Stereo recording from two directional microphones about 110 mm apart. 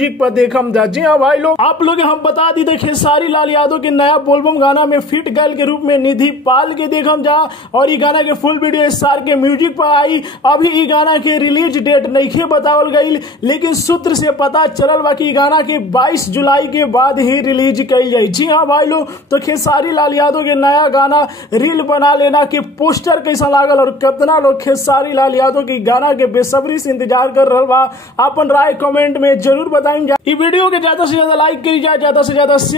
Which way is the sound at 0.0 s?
5° right (ahead or behind).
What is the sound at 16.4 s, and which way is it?
A man's voice, 35° left (ahead or behind).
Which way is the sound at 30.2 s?
55° left (ahead or behind).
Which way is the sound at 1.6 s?
60° left (ahead or behind).